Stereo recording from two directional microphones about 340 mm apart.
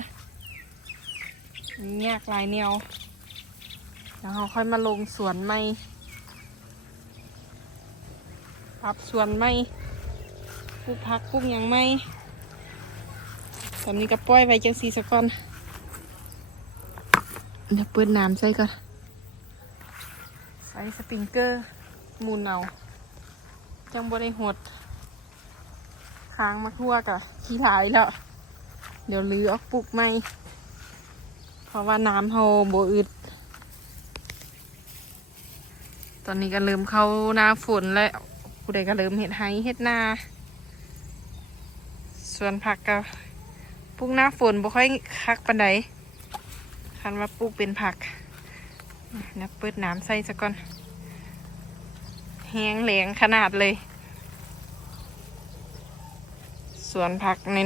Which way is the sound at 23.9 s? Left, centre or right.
Centre.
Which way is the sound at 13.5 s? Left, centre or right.
Centre.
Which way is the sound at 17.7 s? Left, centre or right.
Centre.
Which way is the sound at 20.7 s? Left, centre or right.
Centre.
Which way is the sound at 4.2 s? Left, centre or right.
Centre.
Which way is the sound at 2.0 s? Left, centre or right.
Centre.